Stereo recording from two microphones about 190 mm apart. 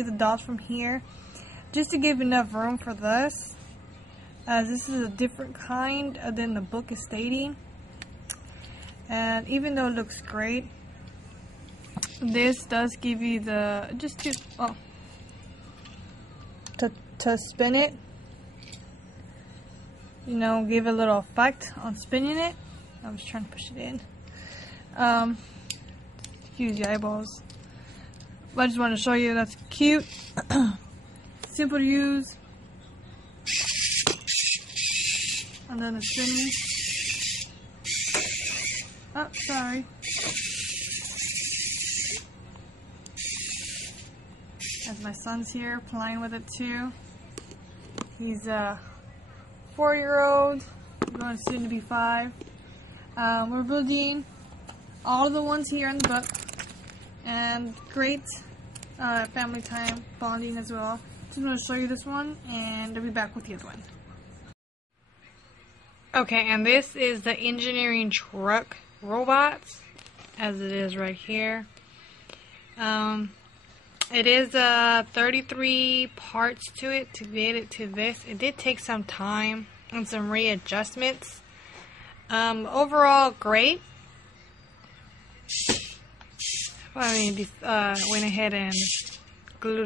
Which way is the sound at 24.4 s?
15° right (ahead or behind).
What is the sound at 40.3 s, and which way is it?
Snake, centre (ahead or behind).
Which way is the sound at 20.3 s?
Centre (ahead or behind).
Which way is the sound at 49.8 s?
15° right (ahead or behind).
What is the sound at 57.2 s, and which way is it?
A woman's voice, 20° right (ahead or behind).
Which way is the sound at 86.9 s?
Centre (ahead or behind).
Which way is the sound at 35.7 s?
15° right (ahead or behind).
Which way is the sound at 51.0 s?
Centre (ahead or behind).